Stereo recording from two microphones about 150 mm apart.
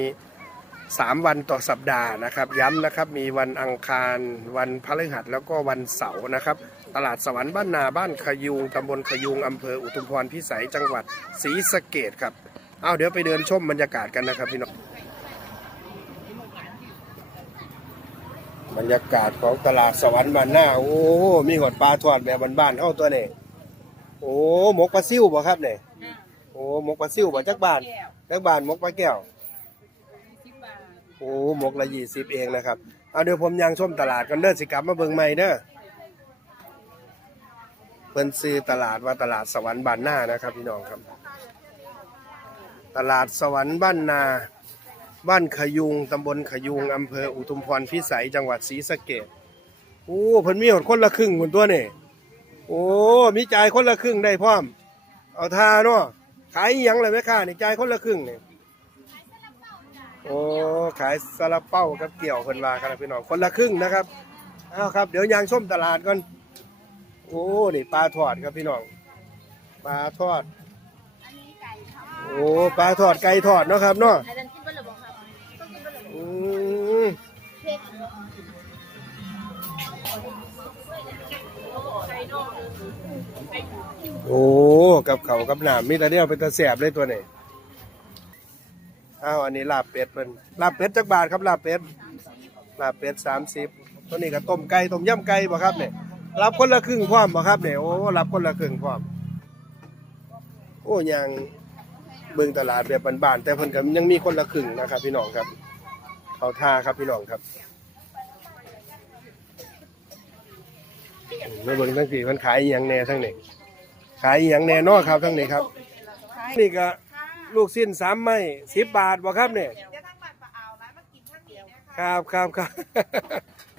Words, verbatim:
สามวันต่อสัปดาห์นะครับย้ำนะครับมีวันอังคารวันพฤหัสแล้วก็วันเสาร์นะครับตลาดสวรรค์บ้านนาบ้านขยุงตำบลขยุงอำเภออุทุมพรพิสัยจังหวัดศรีสะเกษครับเอาเดี๋ยวไปเดินชมบรรยากาศกันนะครับพี่น้องบรรยากาศของตลาดสวรรค์บ้านนาโอ้มีหอดปลาทอดแบบบ้านๆเท่าตัวนี่โอ้หมกปลาซิ่วบ่ครับเนี่ยโอ้หมกปลาซิ่วบ่จักบาทจักบาทหมกปลาแก้วโอ้หมกละยี่สิบเองนะครับเอาเดี๋ยวผมยังชมตลาดกันเด้อสิกลับมาเบิ่งใหม่เด้อเพิ่นซื้อตลาดว่าตลาดสวรรค์บ้านนานะครับพี่น้องครับตลาดสวรรค์บ้านนาบ้านขยุงตำบลขยุงอำเภออุทุมพรพิสัยจังหวัดศรีสะเกษโอ้เพิ่นมีหมดคนละครึ่งคนตัวนี่โอ้มีจ่ายคนละครึ่งได้พร้อมเอาท่าเนาะขายยังเลยไหมค่ะนี่จ่ายคนละครึ่งนี่โอ้ขายซาลาเป้ากับเกี่ยวคนว่าครับพี่น้องคนละครึ่งนะครับเอาครับเดี๋ยวยางส้มตลาดก่อนโอ้นี่ปลาทอดครับพี่น้องปลาทอดโอ้ปลาทอดไก่ทอดเนาะครับเนาะอืมโอ้กับเขากับหนามมีแต่เดียวเป็นตะแสบเลยตัวนี้อ้าวอันนี้ลาบเป็ดเป็นลาบเป็ดจักบาทครับลาบเป็ดลาบเป็ดสามสิบตัวนี้ก็ต้มไก่ต้มยำไก่บ่ครับเนี่ยรับคนละครึ่งพร้อมบ่ครับเนี่ยโอ้รับคนละครึ่งพร้อมโอ้ยังเบิ่งตลาดแบบบ้านๆแต่เพิ่นก็ยังมีคนละครึ่งนะครับพี่น้องครับเอาท่าครับพี่น้องครับมาเบิ่งทั้งสี่มันขายอีหยังแน่ทั้งนี้ขายอีหยังแน่นอครับทั้งนี้ครับนี่ก็ลูกชิ้นสามไม้สิบบาทบ่ครับเนี่ยครับครับครับ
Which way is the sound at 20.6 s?
40° left (ahead or behind).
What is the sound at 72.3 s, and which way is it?
Speech, centre (ahead or behind).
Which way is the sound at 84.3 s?
35° left (ahead or behind).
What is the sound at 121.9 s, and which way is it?
Speech, 15° left (ahead or behind).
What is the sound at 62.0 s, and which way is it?
Speech, 15° left (ahead or behind).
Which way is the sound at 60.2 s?
25° left (ahead or behind).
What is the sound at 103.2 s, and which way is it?
Speech, 30° left (ahead or behind).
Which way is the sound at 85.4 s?
30° left (ahead or behind).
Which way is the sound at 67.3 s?
25° left (ahead or behind).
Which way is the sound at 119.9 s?
15° left (ahead or behind).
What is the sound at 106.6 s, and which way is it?
Speech, 25° left (ahead or behind).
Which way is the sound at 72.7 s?
20° left (ahead or behind).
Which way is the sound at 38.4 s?
25° left (ahead or behind).